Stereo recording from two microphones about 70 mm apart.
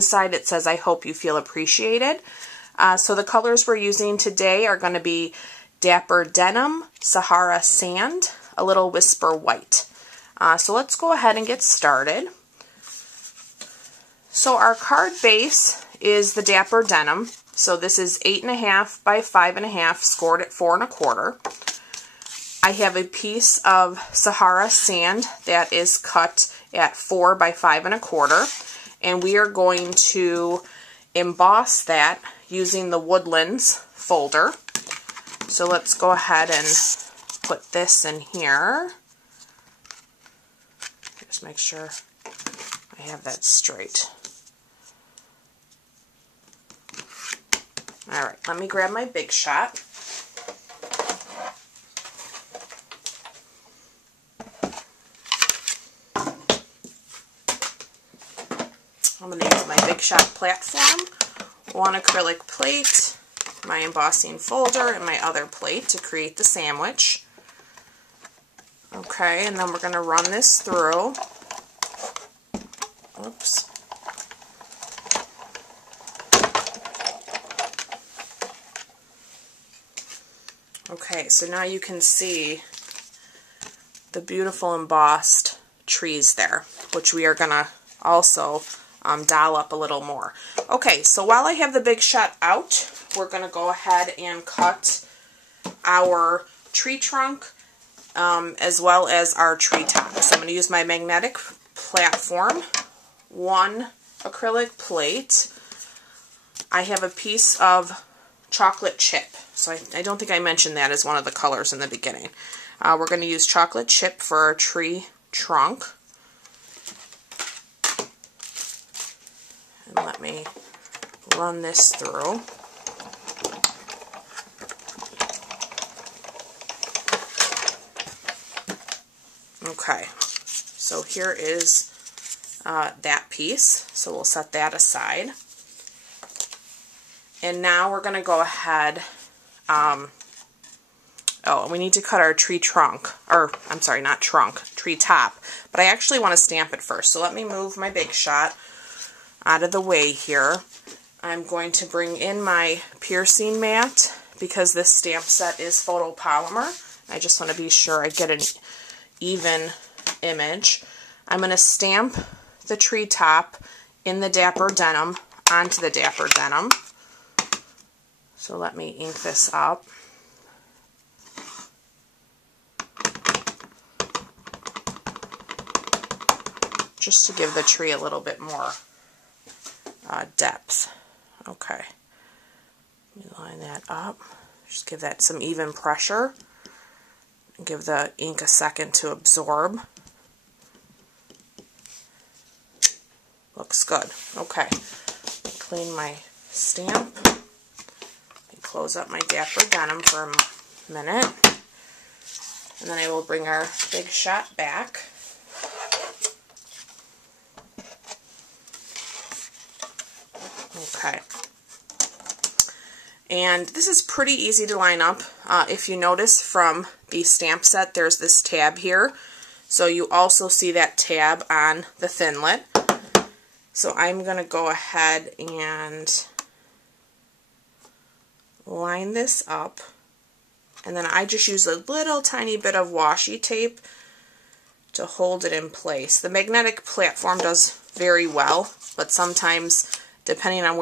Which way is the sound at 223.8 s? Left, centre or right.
Right.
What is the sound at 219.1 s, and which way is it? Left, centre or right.
Speech, right.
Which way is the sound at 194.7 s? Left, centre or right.
Centre.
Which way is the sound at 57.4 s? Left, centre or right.
Right.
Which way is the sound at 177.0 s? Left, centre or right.
Left.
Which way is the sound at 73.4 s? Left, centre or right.
Centre.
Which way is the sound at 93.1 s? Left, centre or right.
Centre.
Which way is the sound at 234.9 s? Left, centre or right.
Right.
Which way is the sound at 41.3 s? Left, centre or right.
Left.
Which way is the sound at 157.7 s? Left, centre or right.
Left.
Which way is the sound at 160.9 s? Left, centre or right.
Left.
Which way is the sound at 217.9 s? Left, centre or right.
Right.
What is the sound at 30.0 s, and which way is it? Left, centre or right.
Speech, left.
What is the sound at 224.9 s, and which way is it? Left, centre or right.
Speech, right.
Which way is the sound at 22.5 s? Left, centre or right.
Left.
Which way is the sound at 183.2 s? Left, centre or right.
Right.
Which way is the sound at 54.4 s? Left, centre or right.
Centre.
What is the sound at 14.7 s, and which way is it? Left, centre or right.
Speech, centre.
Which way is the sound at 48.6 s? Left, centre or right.
Left.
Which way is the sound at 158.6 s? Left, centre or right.
Left.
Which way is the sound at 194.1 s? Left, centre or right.
Right.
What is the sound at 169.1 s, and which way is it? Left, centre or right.
Speech, left.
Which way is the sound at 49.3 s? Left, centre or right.
Centre.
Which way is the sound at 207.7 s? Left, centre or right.
Centre.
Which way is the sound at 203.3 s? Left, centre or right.
Right.